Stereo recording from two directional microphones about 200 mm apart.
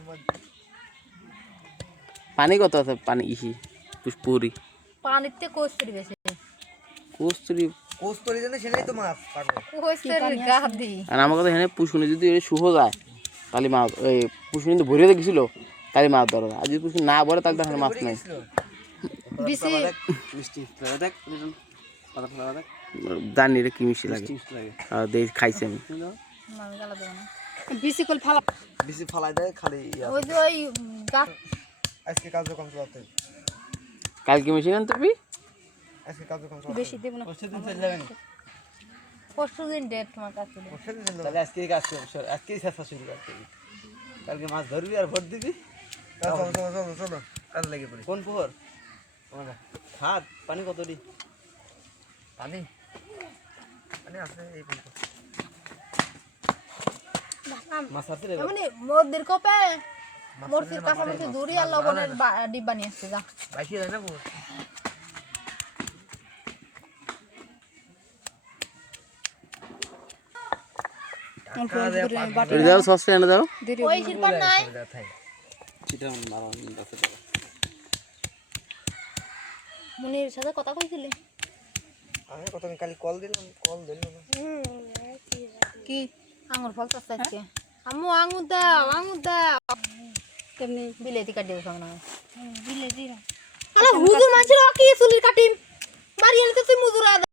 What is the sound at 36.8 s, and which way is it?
Speech, 35° left (ahead or behind).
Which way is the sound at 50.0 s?
40° left (ahead or behind).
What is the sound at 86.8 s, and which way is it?
A child's voice, 35° left (ahead or behind).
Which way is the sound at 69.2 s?
5° left (ahead or behind).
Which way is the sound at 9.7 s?
35° left (ahead or behind).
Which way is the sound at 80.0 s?
30° left (ahead or behind).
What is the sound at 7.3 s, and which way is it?
Speech, 5° left (ahead or behind).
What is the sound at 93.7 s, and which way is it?
A child's voice, 35° left (ahead or behind).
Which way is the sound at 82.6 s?
5° left (ahead or behind).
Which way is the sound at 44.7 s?
35° left (ahead or behind).